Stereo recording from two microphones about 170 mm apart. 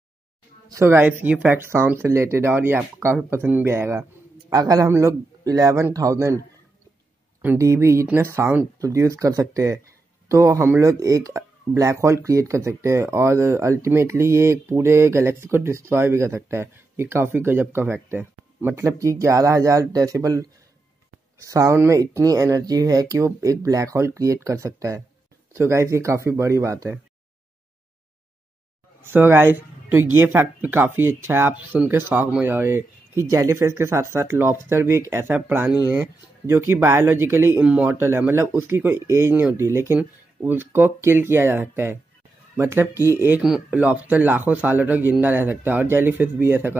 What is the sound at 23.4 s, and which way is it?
Speech, 20° right (ahead or behind).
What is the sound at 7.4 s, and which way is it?
Speech, 15° right (ahead or behind).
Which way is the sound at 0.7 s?
15° right (ahead or behind).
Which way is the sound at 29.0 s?
15° right (ahead or behind).